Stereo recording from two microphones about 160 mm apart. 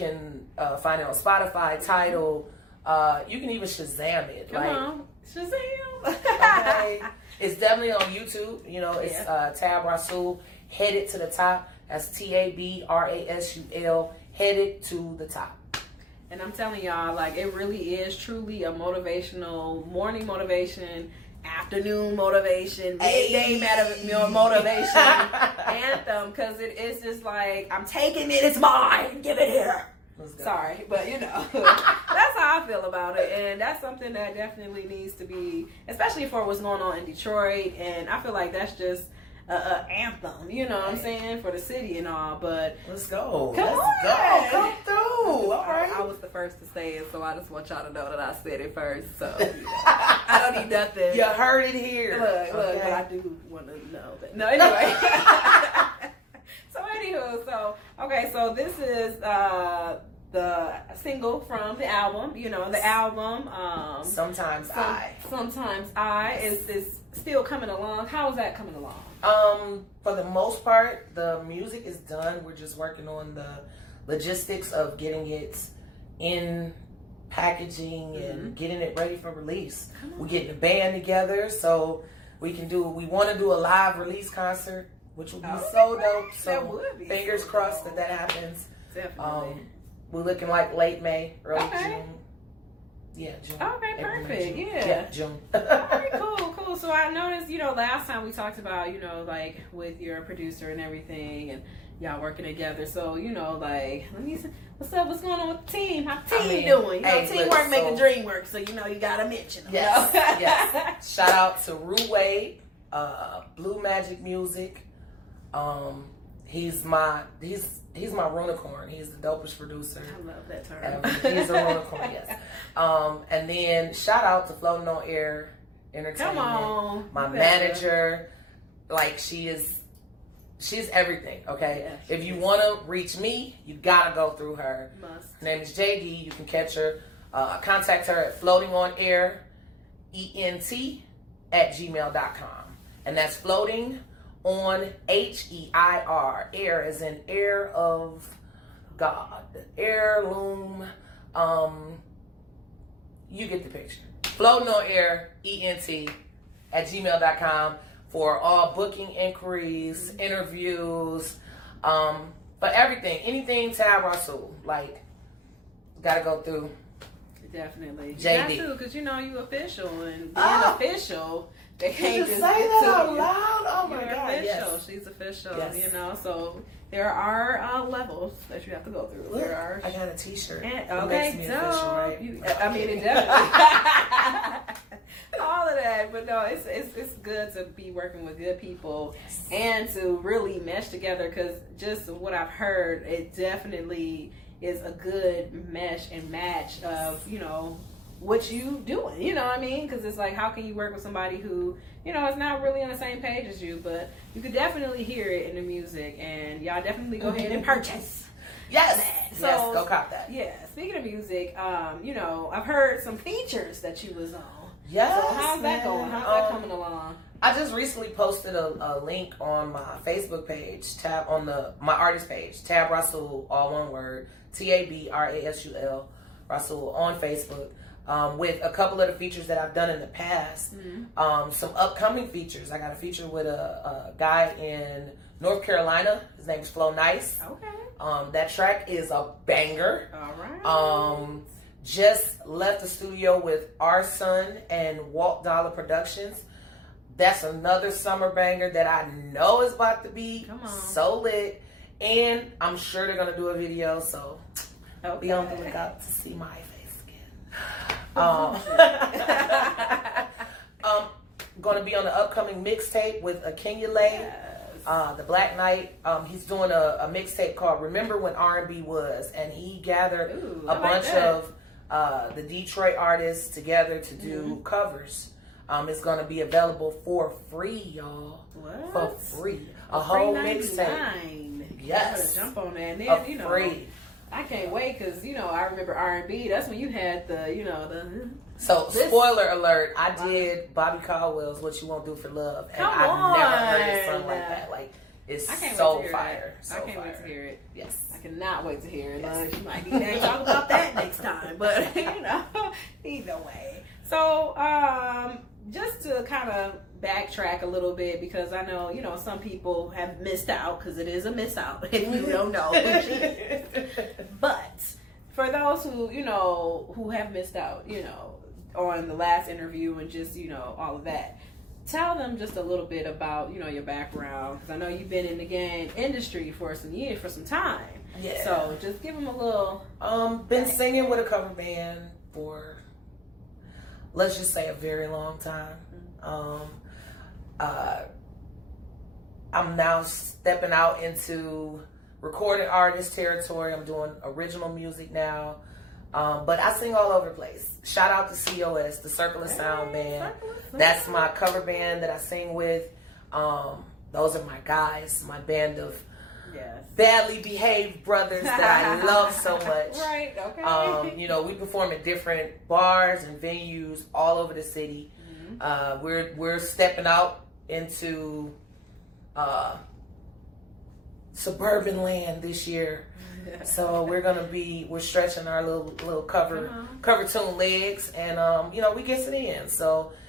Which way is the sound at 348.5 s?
20° left (ahead or behind).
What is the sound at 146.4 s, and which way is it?
Speech, 20° left (ahead or behind).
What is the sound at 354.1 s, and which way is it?
Speech, 20° left (ahead or behind).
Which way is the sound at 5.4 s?
10° right (ahead or behind).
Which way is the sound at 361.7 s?
20° left (ahead or behind).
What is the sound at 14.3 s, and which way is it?
A woman's voice, 20° left (ahead or behind).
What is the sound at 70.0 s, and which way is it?
Speech, 20° left (ahead or behind).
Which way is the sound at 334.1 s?
20° left (ahead or behind).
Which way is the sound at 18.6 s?
10° right (ahead or behind).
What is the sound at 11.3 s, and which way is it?
A woman's voice, 20° left (ahead or behind).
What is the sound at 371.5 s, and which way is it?
Speech, 25° left (ahead or behind).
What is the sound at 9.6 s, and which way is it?
A woman's voice, 20° left (ahead or behind).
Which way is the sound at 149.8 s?
20° left (ahead or behind).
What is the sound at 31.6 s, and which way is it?
Speech, 20° left (ahead or behind).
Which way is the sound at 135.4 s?
20° left (ahead or behind).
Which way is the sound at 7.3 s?
20° left (ahead or behind).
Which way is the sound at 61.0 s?
Centre (ahead or behind).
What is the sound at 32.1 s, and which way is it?
Speech, 15° right (ahead or behind).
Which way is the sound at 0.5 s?
20° left (ahead or behind).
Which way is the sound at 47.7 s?
5° right (ahead or behind).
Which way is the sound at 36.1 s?
10° right (ahead or behind).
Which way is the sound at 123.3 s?
20° left (ahead or behind).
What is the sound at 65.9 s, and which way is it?
A woman's voice, 10° right (ahead or behind).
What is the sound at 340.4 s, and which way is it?
Speech, 20° left (ahead or behind).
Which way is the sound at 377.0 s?
20° left (ahead or behind).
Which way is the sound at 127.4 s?
20° left (ahead or behind).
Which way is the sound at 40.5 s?
5° right (ahead or behind).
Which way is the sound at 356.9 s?
20° left (ahead or behind).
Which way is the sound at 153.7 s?
20° left (ahead or behind).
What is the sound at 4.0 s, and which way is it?
A woman's voice, 20° left (ahead or behind).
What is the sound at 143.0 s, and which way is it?
Speech, 20° left (ahead or behind).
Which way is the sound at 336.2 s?
20° left (ahead or behind).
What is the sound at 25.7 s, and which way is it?
Speech, 15° right (ahead or behind).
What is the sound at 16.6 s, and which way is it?
Speech, 10° right (ahead or behind).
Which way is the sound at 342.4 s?
15° left (ahead or behind).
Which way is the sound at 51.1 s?
15° left (ahead or behind).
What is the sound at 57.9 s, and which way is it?
A woman's voice, 10° right (ahead or behind).